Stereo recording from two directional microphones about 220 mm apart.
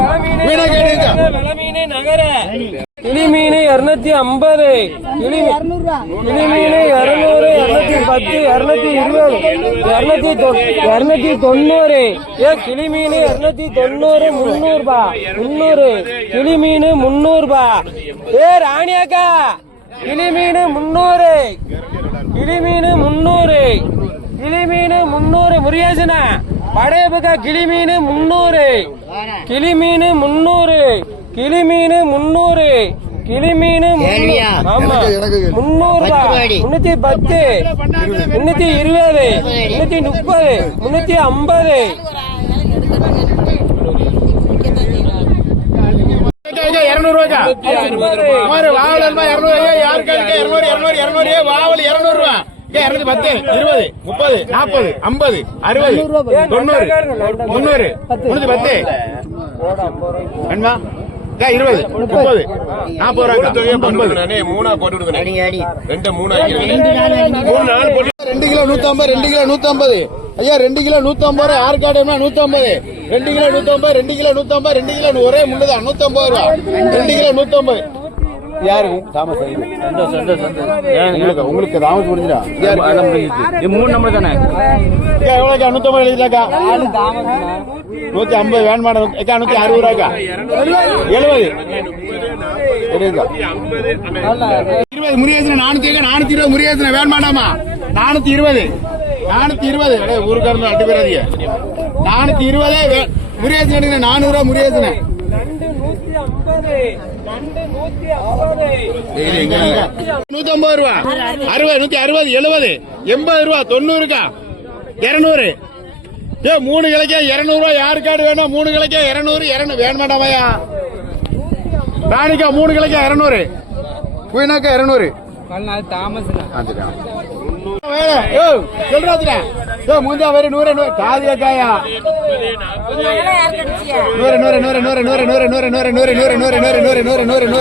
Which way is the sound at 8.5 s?
20° right (ahead or behind).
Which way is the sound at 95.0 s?
35° right (ahead or behind).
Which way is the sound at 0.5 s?
10° left (ahead or behind).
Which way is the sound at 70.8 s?
20° left (ahead or behind).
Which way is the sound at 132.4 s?
35° right (ahead or behind).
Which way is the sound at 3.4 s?
20° right (ahead or behind).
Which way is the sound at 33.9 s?
45° left (ahead or behind).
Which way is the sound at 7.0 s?
35° right (ahead or behind).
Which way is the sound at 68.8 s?
25° left (ahead or behind).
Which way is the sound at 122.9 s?
45° right (ahead or behind).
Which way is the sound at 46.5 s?
40° right (ahead or behind).